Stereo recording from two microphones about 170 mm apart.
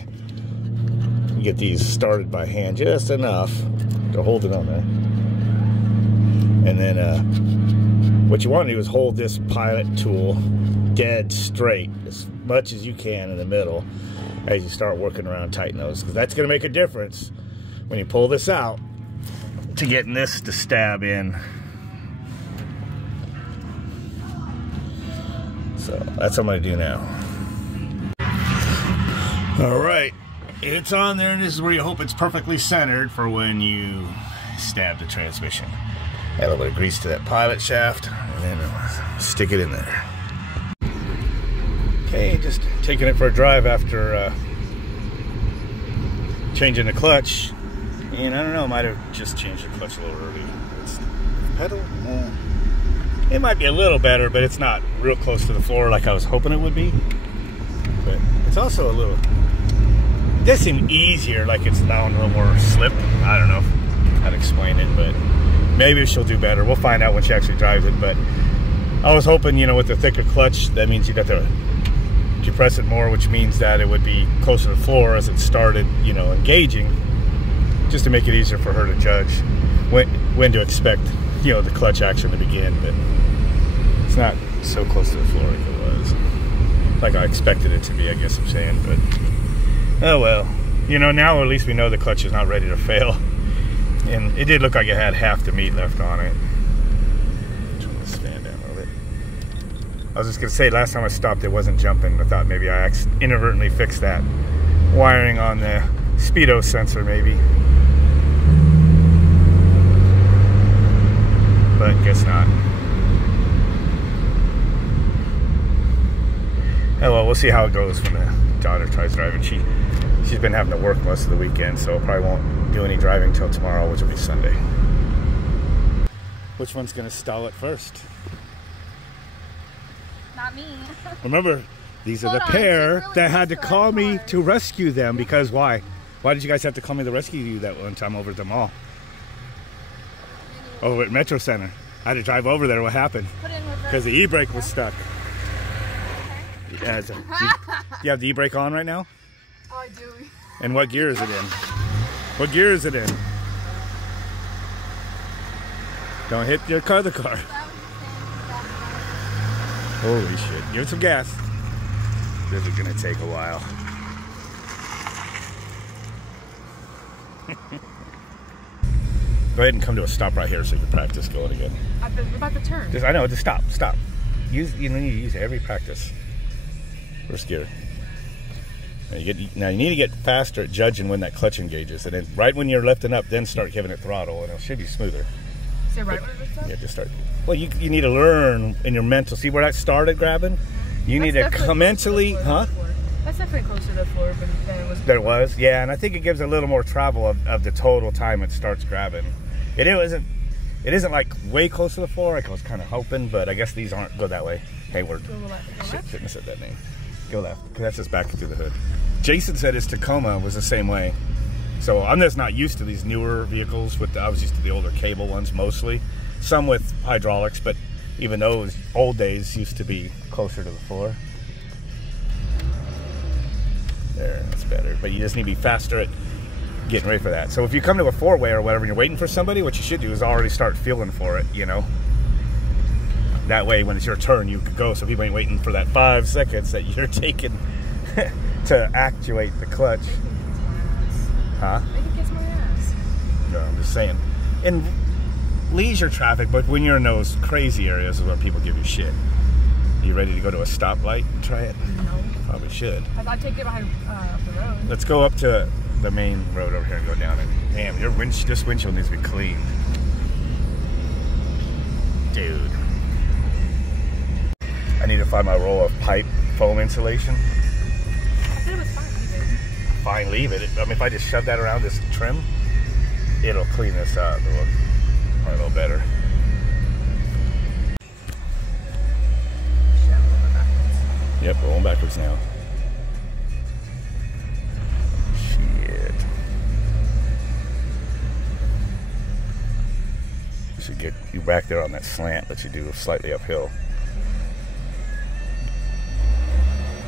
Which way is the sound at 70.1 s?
35° left (ahead or behind).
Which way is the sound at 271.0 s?
15° left (ahead or behind).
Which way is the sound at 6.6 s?
35° left (ahead or behind).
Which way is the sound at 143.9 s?
35° left (ahead or behind).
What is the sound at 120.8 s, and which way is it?
Speech, 20° left (ahead or behind).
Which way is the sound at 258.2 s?
25° left (ahead or behind).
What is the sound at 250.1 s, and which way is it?
Speech, 45° left (ahead or behind).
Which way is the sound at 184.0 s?
5° left (ahead or behind).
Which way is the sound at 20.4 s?
10° right (ahead or behind).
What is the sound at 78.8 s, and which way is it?
Speech, 15° left (ahead or behind).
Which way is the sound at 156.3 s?
30° left (ahead or behind).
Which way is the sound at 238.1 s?
20° left (ahead or behind).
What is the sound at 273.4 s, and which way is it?
Speech, 15° left (ahead or behind).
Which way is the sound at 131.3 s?
40° left (ahead or behind).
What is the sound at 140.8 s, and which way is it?
Speech, 60° left (ahead or behind).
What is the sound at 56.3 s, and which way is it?
Speech, 25° left (ahead or behind).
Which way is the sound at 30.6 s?
35° left (ahead or behind).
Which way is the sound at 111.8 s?
10° right (ahead or behind).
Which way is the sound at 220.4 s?
Centre (ahead or behind).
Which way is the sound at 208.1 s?
50° left (ahead or behind).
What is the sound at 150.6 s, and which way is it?
Speech, 35° left (ahead or behind).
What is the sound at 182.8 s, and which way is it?
Speech, 40° left (ahead or behind).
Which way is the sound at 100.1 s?
20° right (ahead or behind).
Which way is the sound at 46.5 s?
25° left (ahead or behind).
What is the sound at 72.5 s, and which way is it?
Speech, 20° left (ahead or behind).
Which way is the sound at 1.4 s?
40° left (ahead or behind).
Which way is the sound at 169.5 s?
30° left (ahead or behind).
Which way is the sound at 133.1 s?
75° left (ahead or behind).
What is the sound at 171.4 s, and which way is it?
Speech, 50° left (ahead or behind).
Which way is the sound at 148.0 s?
30° left (ahead or behind).